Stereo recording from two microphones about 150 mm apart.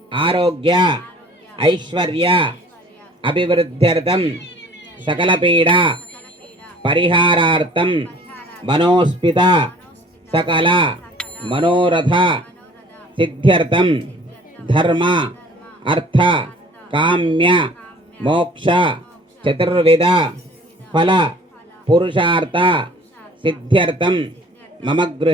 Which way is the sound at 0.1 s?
35° right (ahead or behind).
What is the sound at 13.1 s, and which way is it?
A man's voice, 35° right (ahead or behind).